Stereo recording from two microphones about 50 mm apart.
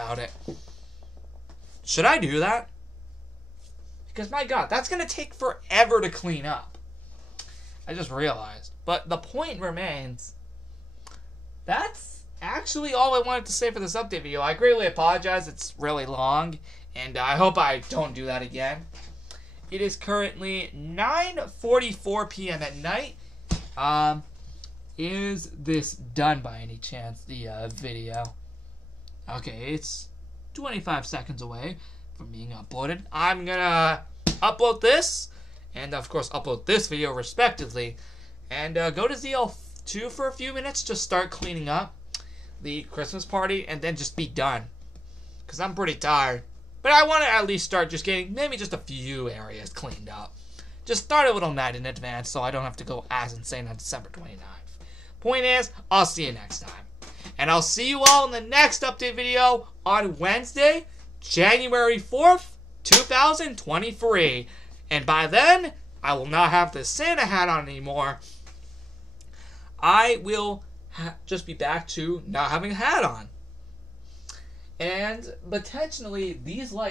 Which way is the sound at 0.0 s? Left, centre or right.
Centre.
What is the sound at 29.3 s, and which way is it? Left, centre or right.
Speech, centre.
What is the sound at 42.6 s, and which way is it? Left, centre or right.
Speech, centre.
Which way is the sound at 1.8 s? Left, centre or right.
Centre.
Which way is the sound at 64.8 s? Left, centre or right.
Centre.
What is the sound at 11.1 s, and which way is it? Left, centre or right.
Clicking, centre.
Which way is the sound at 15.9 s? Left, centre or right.
Centre.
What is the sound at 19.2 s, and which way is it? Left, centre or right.
Speech, centre.